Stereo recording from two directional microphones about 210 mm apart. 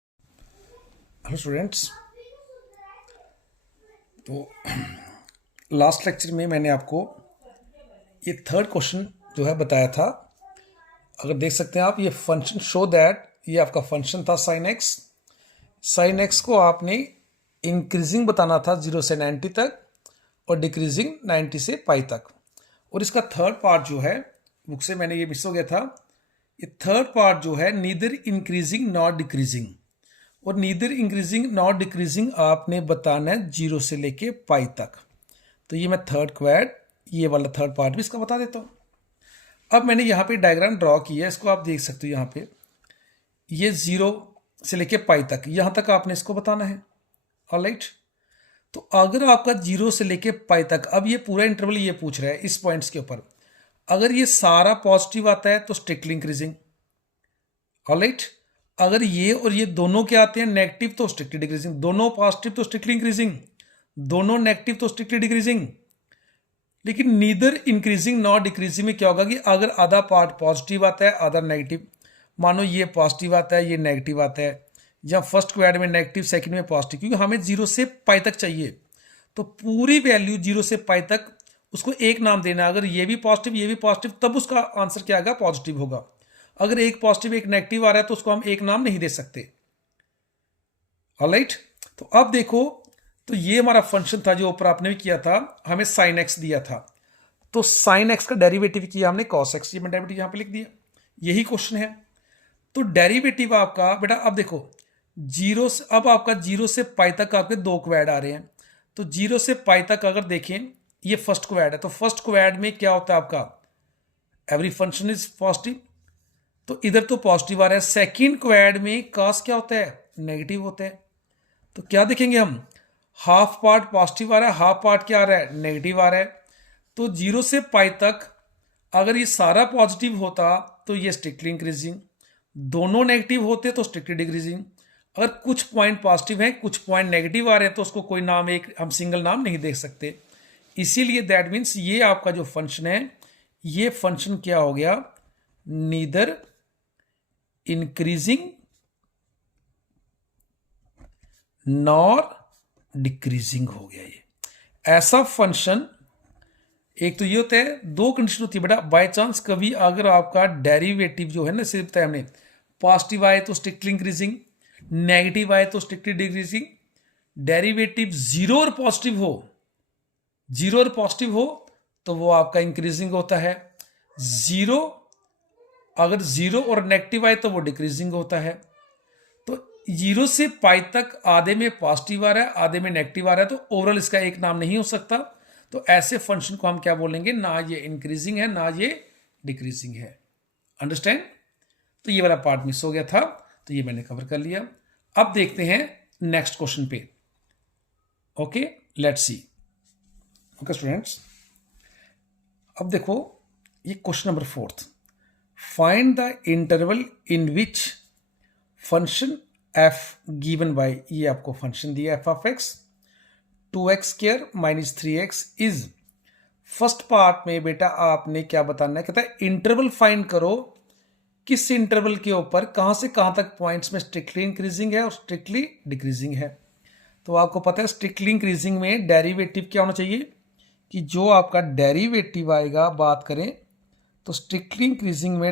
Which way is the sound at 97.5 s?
10° left (ahead or behind).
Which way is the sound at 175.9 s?
35° left (ahead or behind).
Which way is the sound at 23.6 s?
35° left (ahead or behind).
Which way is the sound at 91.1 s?
35° left (ahead or behind).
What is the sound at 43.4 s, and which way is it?
Speech, 35° left (ahead or behind).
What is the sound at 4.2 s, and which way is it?
Speech, 40° left (ahead or behind).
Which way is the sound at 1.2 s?
35° left (ahead or behind).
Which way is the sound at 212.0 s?
30° left (ahead or behind).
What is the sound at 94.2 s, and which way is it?
Speech, 40° left (ahead or behind).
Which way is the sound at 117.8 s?
35° left (ahead or behind).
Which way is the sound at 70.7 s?
35° left (ahead or behind).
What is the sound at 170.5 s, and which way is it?
Speech, 35° left (ahead or behind).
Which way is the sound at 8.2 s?
35° left (ahead or behind).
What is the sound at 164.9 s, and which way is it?
Speech, 40° left (ahead or behind).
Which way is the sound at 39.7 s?
35° left (ahead or behind).